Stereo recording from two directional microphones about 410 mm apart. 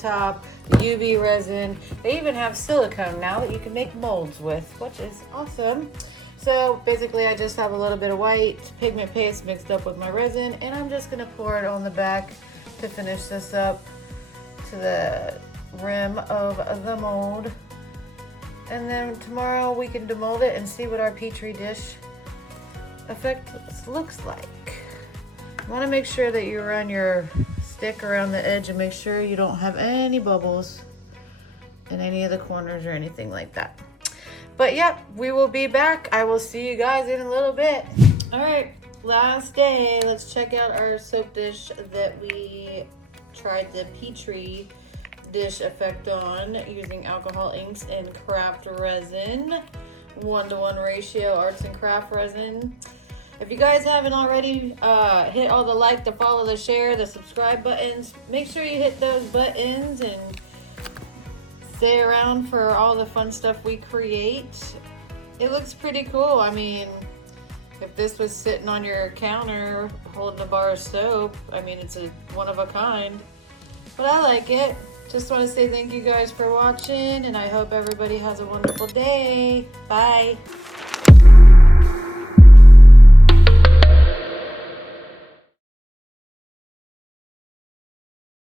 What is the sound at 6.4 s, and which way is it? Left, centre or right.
Speech, centre.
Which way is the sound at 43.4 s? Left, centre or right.
Centre.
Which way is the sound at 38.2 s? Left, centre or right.
Centre.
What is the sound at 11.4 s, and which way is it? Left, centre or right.
Speech, centre.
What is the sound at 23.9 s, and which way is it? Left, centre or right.
Speech, centre.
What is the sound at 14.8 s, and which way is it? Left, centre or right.
Speech, centre.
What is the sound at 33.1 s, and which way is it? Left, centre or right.
Speech, centre.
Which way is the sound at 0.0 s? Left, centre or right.
Centre.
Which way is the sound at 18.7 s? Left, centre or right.
Centre.